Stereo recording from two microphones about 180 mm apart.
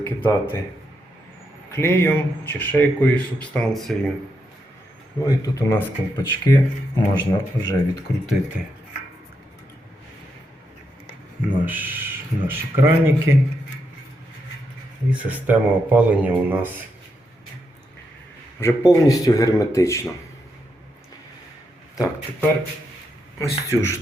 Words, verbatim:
кидати клеєм чи ще якоюсь субстанцією. Ну і тут у нас ковпачки, можна вже відкрутити наш, наші краніки. І система опалення у нас вже повністю герметична. Так, тепер ось цю ж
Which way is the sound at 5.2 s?
20° left (ahead or behind).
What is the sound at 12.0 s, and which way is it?
Speech, 10° right (ahead or behind).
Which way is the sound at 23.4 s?
15° left (ahead or behind).